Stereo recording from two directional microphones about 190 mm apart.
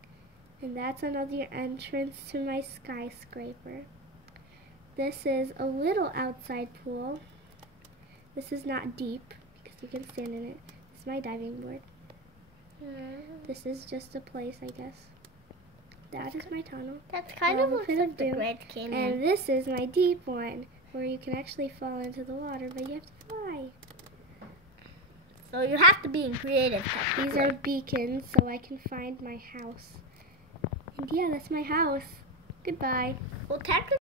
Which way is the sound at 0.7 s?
55° right (ahead or behind).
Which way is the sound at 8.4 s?
60° right (ahead or behind).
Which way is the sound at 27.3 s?
50° right (ahead or behind).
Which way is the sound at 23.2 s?
55° right (ahead or behind).